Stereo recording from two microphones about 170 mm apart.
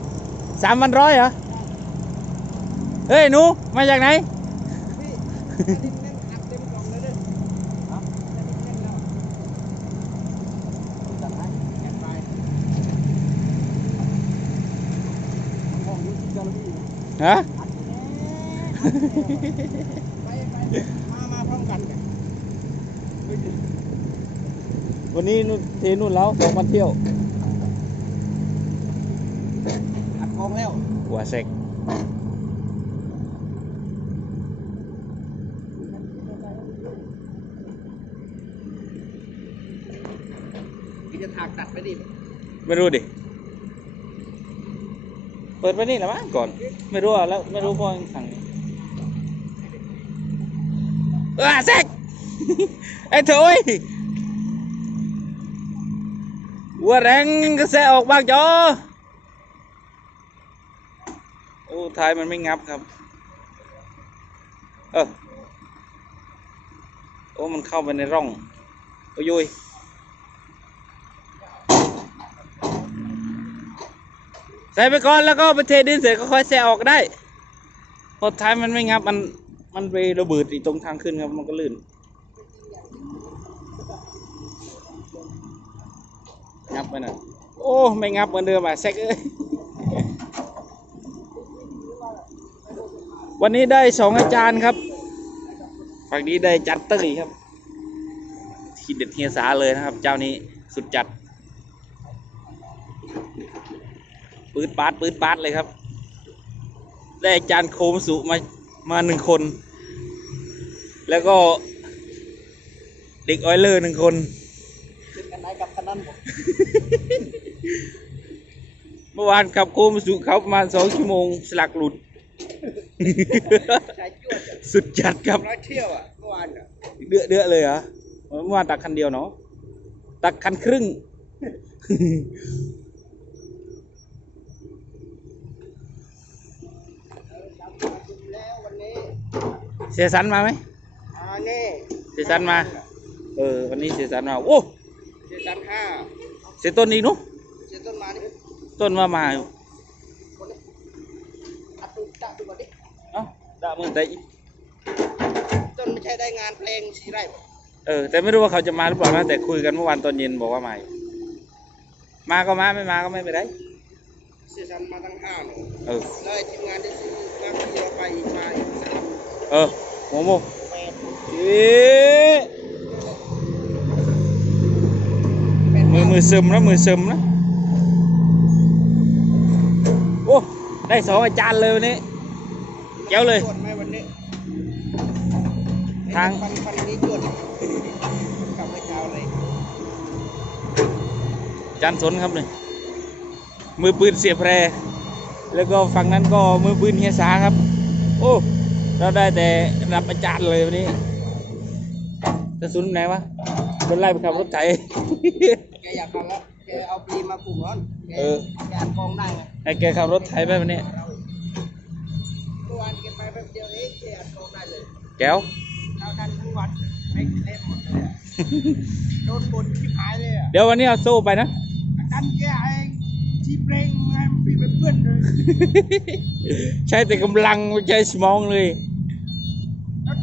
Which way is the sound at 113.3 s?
10° right (ahead or behind).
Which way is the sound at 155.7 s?
60° right (ahead or behind).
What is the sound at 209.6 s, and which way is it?
A man's voice, 25° right (ahead or behind).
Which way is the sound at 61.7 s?
5° right (ahead or behind).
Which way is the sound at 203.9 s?
15° right (ahead or behind).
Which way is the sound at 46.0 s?
15° right (ahead or behind).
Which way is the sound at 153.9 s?
20° right (ahead or behind).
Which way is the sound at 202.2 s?
5° right (ahead or behind).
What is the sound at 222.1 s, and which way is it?
Speech, 20° left (ahead or behind).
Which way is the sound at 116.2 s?
10° right (ahead or behind).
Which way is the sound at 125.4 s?
90° right.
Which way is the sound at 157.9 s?
15° right (ahead or behind).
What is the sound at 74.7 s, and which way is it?
A man's voice, 5° right (ahead or behind).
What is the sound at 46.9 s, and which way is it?
Speech, 20° right (ahead or behind).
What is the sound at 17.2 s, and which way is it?
Speech, 5° left (ahead or behind).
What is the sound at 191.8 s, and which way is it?
Speech, 5° right (ahead or behind).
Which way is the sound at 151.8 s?
30° right (ahead or behind).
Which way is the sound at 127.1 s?
15° left (ahead or behind).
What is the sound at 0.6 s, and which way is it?
Speech, 10° left (ahead or behind).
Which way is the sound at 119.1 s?
10° right (ahead or behind).